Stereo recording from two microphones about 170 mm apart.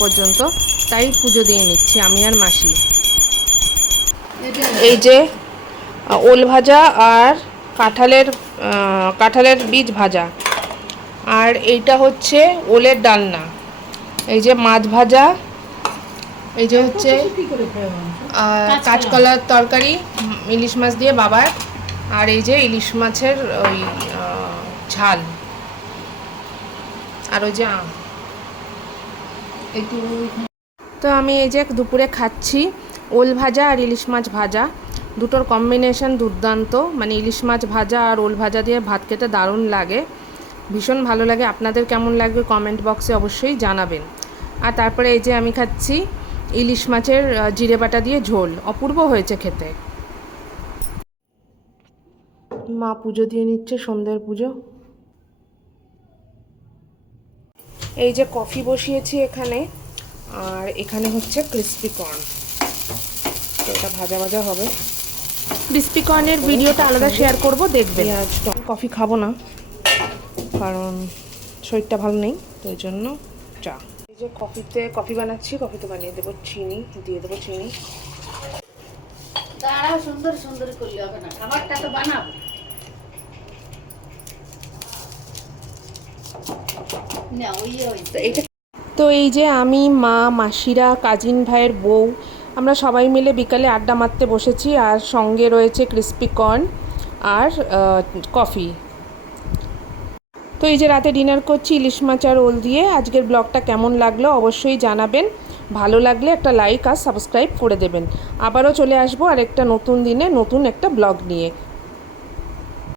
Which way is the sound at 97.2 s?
30° right (ahead or behind).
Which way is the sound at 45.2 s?
15° right (ahead or behind).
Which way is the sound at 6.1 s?
10° right (ahead or behind).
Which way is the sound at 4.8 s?
Centre (ahead or behind).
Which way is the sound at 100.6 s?
40° right (ahead or behind).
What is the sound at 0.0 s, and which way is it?
Speech, 20° right (ahead or behind).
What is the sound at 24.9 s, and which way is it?
Speech, 15° right (ahead or behind).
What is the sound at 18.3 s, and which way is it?
A woman's voice, 20° right (ahead or behind).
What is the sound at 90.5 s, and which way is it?
Speech, 35° right (ahead or behind).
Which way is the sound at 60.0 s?
25° right (ahead or behind).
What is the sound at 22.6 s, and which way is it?
Speech, 15° right (ahead or behind).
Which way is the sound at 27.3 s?
15° right (ahead or behind).